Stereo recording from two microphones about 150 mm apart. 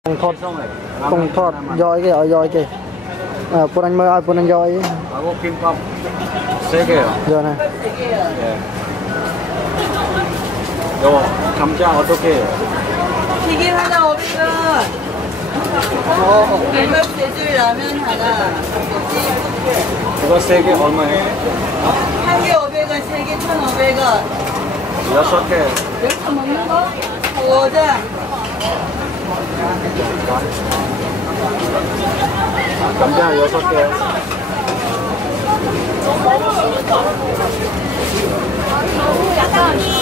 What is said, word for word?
Tông thọt, tông thọt, dòi kìa, dòi kìa. À, bọn anh mới ai, bọn anh dòi. Có kim cọp, xe kìa. Giờ này. Yo, 감자 어떻게? 튀김 하나 오비건. 김밥 제줄 라면 하나. 이거 세 개 얼마예요? 한 개 오백 원, 세 개 천오백 원. 여섯 개. 여기서 먹는 거? 오장. 감자 여섯 개.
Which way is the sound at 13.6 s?
5° right (ahead or behind).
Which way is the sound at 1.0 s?
15° right (ahead or behind).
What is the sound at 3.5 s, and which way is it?
Speech, 25° right (ahead or behind).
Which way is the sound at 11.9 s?
25° right (ahead or behind).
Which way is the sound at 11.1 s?
10° right (ahead or behind).